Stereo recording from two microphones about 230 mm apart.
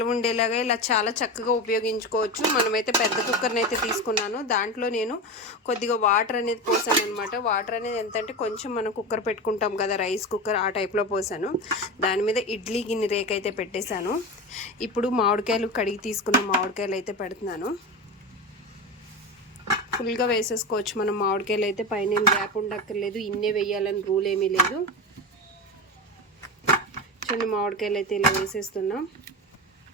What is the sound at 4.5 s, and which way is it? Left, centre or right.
Speech, left.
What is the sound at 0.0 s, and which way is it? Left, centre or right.
Speech, left.